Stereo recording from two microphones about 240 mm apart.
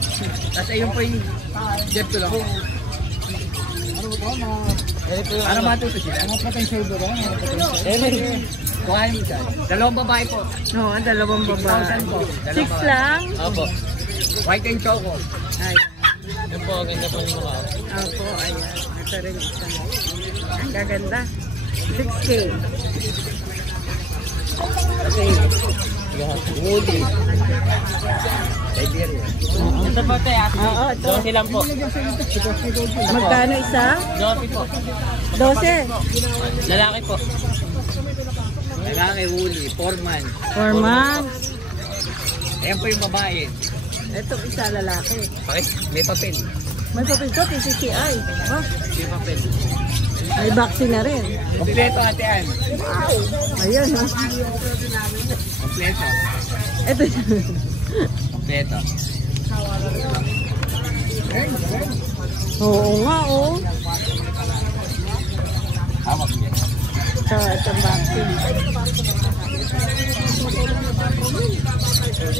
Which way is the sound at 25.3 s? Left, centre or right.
Centre.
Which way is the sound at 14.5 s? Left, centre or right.
Left.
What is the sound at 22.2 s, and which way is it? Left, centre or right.
Speech, centre.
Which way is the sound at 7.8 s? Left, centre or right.
Left.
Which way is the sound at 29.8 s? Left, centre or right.
Left.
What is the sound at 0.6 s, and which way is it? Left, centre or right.
A man's voice, left.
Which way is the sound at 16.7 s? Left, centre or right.
Left.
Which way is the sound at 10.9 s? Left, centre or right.
Centre.